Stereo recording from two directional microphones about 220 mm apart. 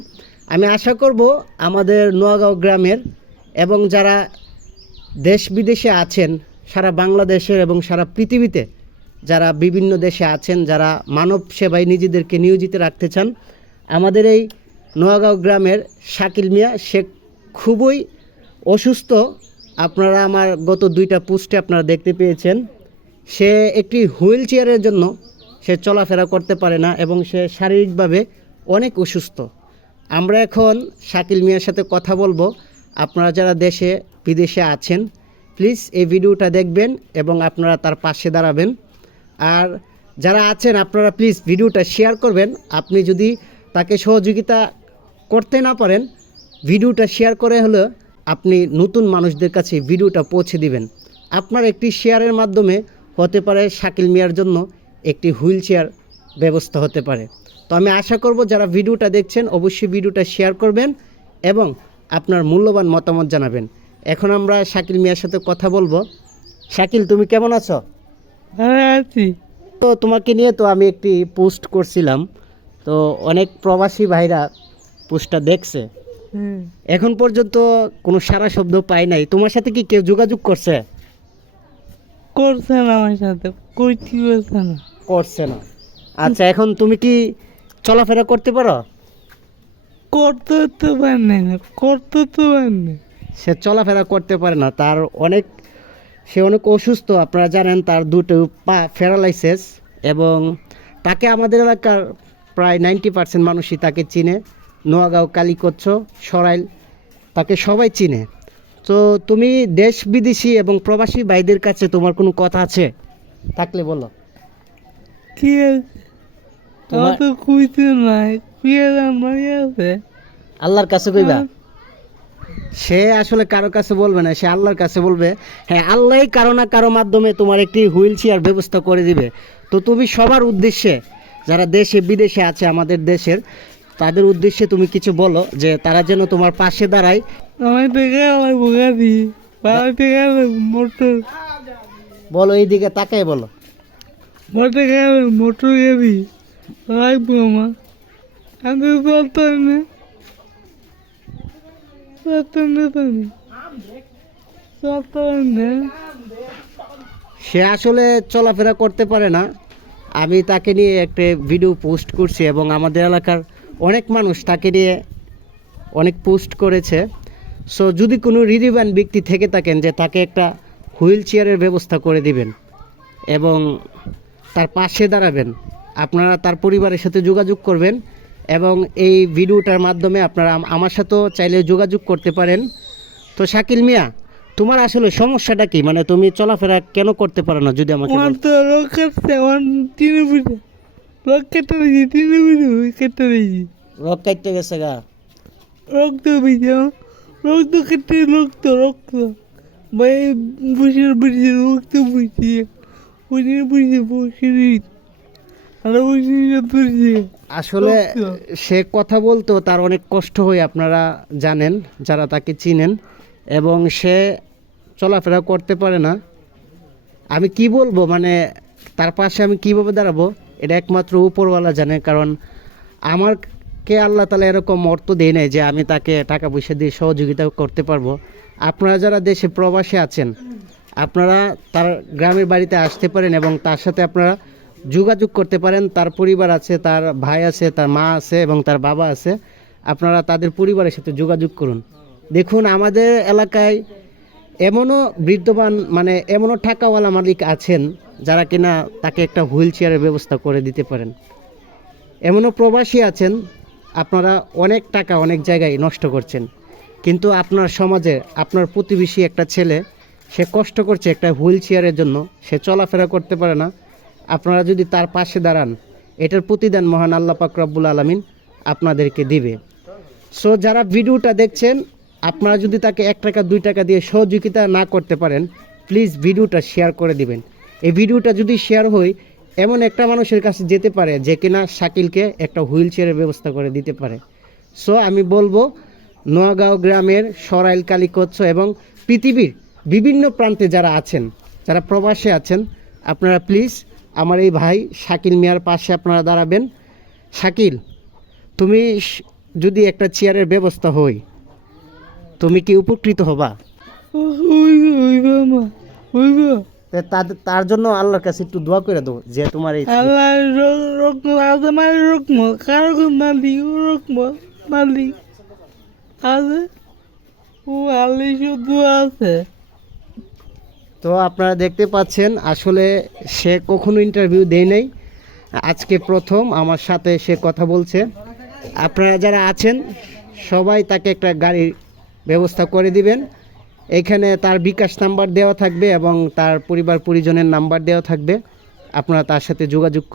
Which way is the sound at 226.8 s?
45° right (ahead or behind).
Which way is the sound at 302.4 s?
45° right (ahead or behind).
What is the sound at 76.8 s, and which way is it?
A man's voice, 45° right (ahead or behind).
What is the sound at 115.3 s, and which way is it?
Speech, 50° right (ahead or behind).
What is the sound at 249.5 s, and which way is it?
Speech, 45° right (ahead or behind).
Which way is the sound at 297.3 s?
45° right (ahead or behind).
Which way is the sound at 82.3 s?
45° right (ahead or behind).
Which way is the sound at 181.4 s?
45° right (ahead or behind).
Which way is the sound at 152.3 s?
45° right (ahead or behind).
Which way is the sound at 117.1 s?
45° right (ahead or behind).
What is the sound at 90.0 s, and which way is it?
Speech, 45° right (ahead or behind).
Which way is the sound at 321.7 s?
20° right (ahead or behind).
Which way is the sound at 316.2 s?
45° right (ahead or behind).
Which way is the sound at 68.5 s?
45° right (ahead or behind).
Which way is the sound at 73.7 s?
15° right (ahead or behind).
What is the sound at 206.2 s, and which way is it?
Speech, 15° right (ahead or behind).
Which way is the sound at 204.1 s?
45° right (ahead or behind).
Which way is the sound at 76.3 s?
10° right (ahead or behind).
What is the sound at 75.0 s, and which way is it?
Speech, 30° right (ahead or behind).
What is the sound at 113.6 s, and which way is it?
Speech, 20° left (ahead or behind).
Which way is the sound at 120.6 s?
20° left (ahead or behind).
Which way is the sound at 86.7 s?
35° right (ahead or behind).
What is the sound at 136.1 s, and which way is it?
Speech, 45° right (ahead or behind).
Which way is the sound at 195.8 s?
40° right (ahead or behind).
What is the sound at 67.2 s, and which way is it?
Speech, 5° left (ahead or behind).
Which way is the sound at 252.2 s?
45° right (ahead or behind).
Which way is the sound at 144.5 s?
50° right (ahead or behind).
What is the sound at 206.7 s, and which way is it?
A man's voice, 45° right (ahead or behind).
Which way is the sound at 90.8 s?
45° right (ahead or behind).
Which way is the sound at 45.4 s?
45° right (ahead or behind).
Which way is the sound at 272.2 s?
45° right (ahead or behind).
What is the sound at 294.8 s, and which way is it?
Speech, 40° right (ahead or behind).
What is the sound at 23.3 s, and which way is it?
A man's voice, 45° right (ahead or behind).